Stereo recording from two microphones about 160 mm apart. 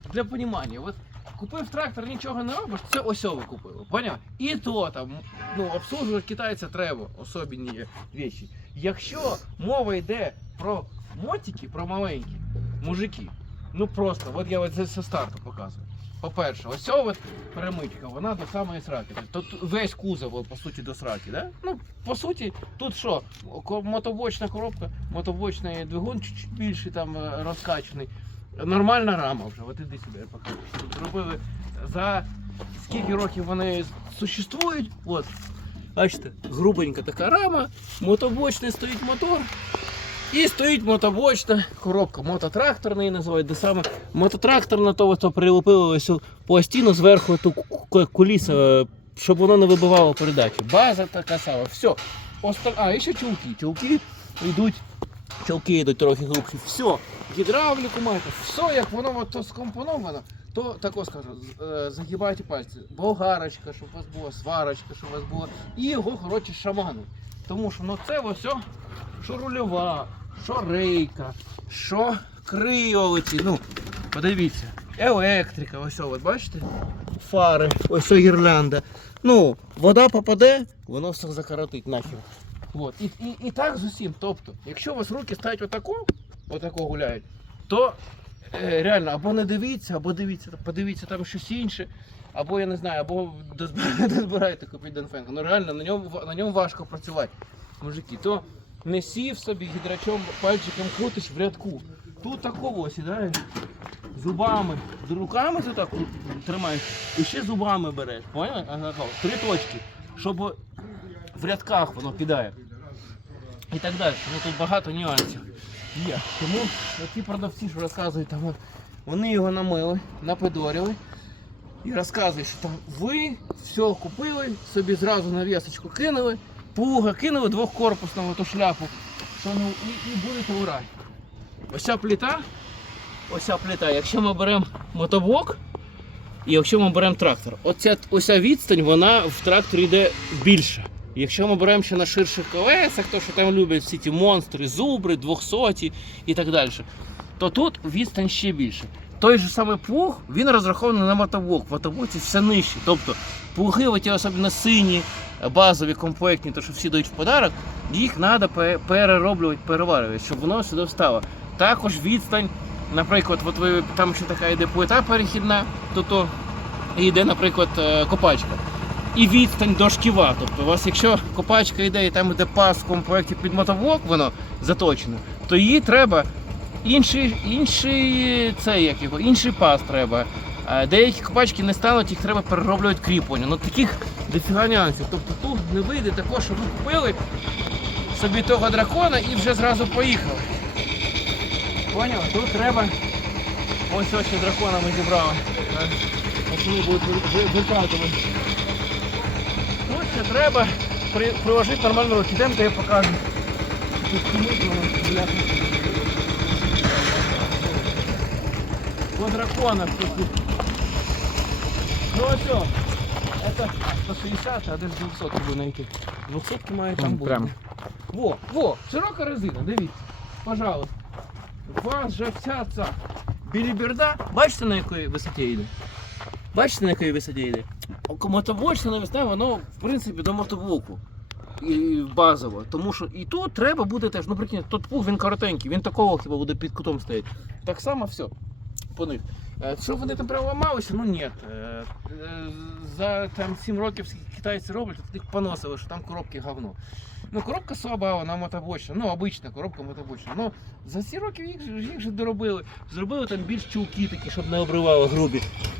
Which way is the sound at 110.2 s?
10° left (ahead or behind).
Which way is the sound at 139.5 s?
50° right (ahead or behind).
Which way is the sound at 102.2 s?
20° left (ahead or behind).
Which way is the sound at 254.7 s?
60° left (ahead or behind).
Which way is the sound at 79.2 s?
75° left (ahead or behind).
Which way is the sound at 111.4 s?
20° left (ahead or behind).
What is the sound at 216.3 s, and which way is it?
Speech, 55° left (ahead or behind).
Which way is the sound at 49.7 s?
45° left (ahead or behind).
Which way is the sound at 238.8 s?
35° left (ahead or behind).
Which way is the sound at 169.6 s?
45° right (ahead or behind).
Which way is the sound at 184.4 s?
15° right (ahead or behind).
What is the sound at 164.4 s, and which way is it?
Speech, 25° right (ahead or behind).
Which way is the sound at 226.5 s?
80° left.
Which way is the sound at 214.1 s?
30° left (ahead or behind).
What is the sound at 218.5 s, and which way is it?
Speech, 30° left (ahead or behind).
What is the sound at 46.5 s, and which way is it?
Speech, 65° left (ahead or behind).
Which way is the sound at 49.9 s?
70° left (ahead or behind).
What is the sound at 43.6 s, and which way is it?
Speech, 65° left (ahead or behind).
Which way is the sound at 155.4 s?
25° right (ahead or behind).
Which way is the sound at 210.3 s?
55° left (ahead or behind).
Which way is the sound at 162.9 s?
15° right (ahead or behind).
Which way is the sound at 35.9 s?
50° left (ahead or behind).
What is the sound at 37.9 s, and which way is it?
Speech, 45° left (ahead or behind).